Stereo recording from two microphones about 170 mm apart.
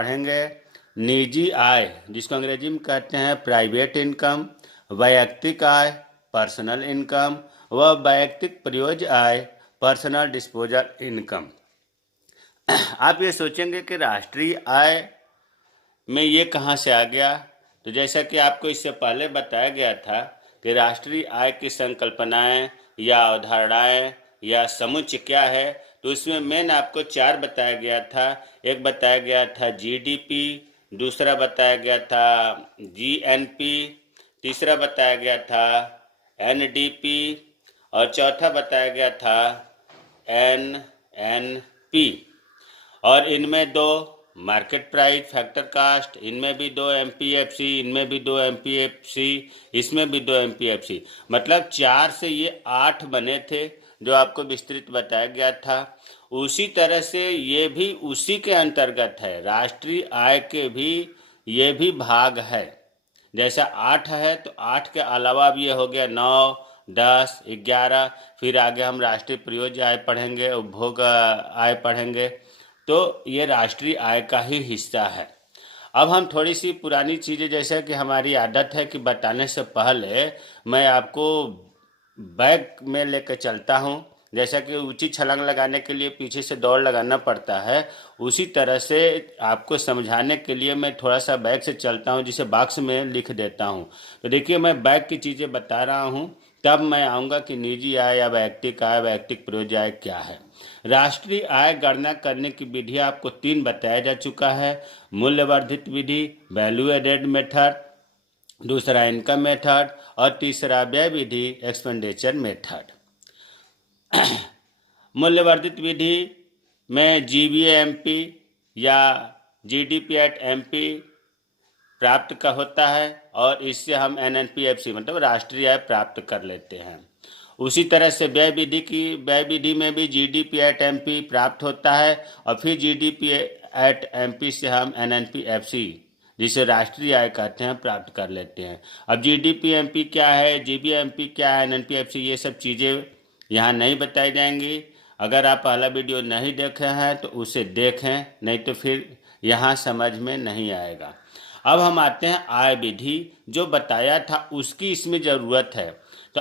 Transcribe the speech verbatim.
पढ़ेंगे निजी आय, जिसको अंग्रेजी में कहते हैं प्राइवेट इनकम, वैयक्तिक आय पर्सनल इनकम व वैयक्तिक प्रयोज्य आय पर्सनल डिस्पोजल इनकम। आप ये सोचेंगे कि राष्ट्रीय आय में ये कहाँ से आ गया, तो जैसा कि आपको इससे पहले बताया गया था कि राष्ट्रीय आय की संकल्पनाएं या अवधारणाएं या समुच्चय क्या है, तो उसमें मेन आपको चार बताया गया था। एक बताया गया था जीडीपी, दूसरा बताया गया था जीएनपी, तीसरा बताया गया था एनडीपी और चौथा बताया गया था एनएनपी। और इनमें दो मार्केट प्राइस फैक्टर कास्ट, इनमें भी दो एमपीएफसी, इनमें भी दो एमपीएफसी, इसमें भी दो एमपीएफसी, मतलब चार से ये आठ बने थे जो आपको विस्तृत बताया गया था। उसी तरह से ये भी उसी के अंतर्गत है, राष्ट्रीय आय के भी ये भी भाग है। जैसा आठ है तो आठ के अलावा भी ये हो गया नौ, दस, ग्यारह, फिर आगे हम राष्ट्रीय प्रयोज्य आय पढ़ेंगे, उपभोग आय पढ़ेंगे, तो ये राष्ट्रीय आय का ही हिस्सा है। अब हम थोड़ी सी पुरानी चीज़ें, जैसा कि हमारी आदत है कि बताने से पहले मैं आपको बैक में लेकर चलता हूँ। जैसा कि ऊंची छलांग लगाने के लिए पीछे से दौड़ लगाना पड़ता है, उसी तरह से आपको समझाने के लिए मैं थोड़ा सा बैक से चलता हूँ, जिसे बॉक्स में लिख देता हूँ। तो देखिए मैं बैक की चीज़ें बता रहा हूँ, तब मैं आऊँगा कि निजी आय या वैयक्तिक आय, वैयक्तिक प्रयोज्य आय क्या है। राष्ट्रीय आय गणना करने की विधि आपको तीन बताया जा चुका है। मूल्यवर्धित विधि, वैल्यू एडेड मेथड, दूसरा इनकम मेथड और तीसरा व्यय विधि, एक्सपेंडिचर मेथड। मूल्यवर्धित विधि में जीवीएमपी या जीडीपी एट एमपी प्राप्त का होता है और इससे हम एनएनपीएफसी मतलब राष्ट्रीय आय प्राप्त कर लेते हैं। उसी तरह से व्यय विधि की व्यय विधि में भी जीडीपी एट एमपी प्राप्त होता है और फिर जीडीपी एट एमपी से हम एनएनपीएफसी जिसे राष्ट्रीय आय कहते हैं प्राप्त कर लेते हैं। अब जीडीपी एमपी क्या है, जीबीएमपी क्या है, एनएनपीएफसी, ये सब चीज़ें यहाँ नहीं बताई जाएंगी। अगर आप पहला वीडियो नहीं देखे हैं तो उसे देखें, नहीं तो फिर यहाँ समझ में नहीं आएगा। अब हम आते हैं आय विधि, जो बताया था उसकी इसमें ज़रूरत है। तो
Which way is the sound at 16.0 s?
35° left (ahead or behind).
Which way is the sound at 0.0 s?
20° left (ahead or behind).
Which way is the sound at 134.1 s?
25° left (ahead or behind).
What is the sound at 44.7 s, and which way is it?
Speech, 30° left (ahead or behind).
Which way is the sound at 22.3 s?
35° left (ahead or behind).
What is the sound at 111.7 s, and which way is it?
Speech, 30° left (ahead or behind).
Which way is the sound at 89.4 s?
30° left (ahead or behind).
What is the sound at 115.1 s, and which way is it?
A man's voice, 35° left (ahead or behind).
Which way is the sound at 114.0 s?
35° left (ahead or behind).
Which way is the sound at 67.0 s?
35° left (ahead or behind).